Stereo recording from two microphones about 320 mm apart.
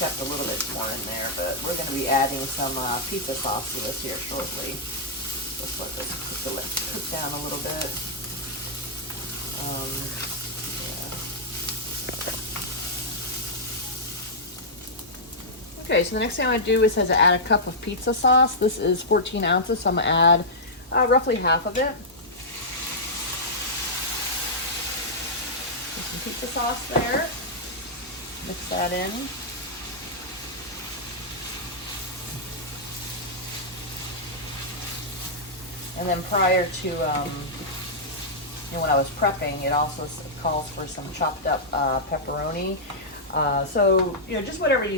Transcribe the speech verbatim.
kept a little bit more in there, but we're going to be adding some uh, pizza sauce to this here shortly. Just let this cook, cook down a little bit. Um, yeah. Okay, so the next thing I'm going to do is to add a cup of pizza sauce. This is fourteen ounces, so I'm going to add uh, roughly half of it. Some pizza sauce there. Mix that in. And then prior to, um, you know, when I was prepping, it also calls for some chopped up uh, pepperoni. Uh, so, you know, just whatever you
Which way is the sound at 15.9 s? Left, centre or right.
Left.